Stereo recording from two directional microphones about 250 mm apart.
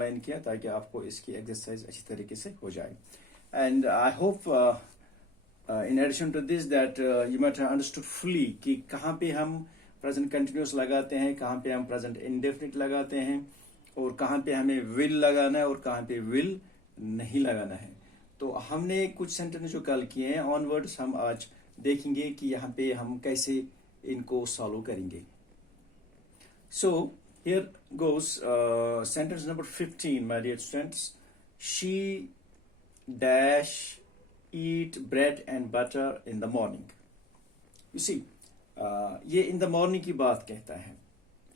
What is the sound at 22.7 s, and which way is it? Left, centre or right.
Speech, left.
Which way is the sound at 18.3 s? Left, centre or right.
Left.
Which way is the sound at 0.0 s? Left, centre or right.
Left.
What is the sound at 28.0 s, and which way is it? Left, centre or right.
Speech, left.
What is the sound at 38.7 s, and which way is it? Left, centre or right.
Speech, left.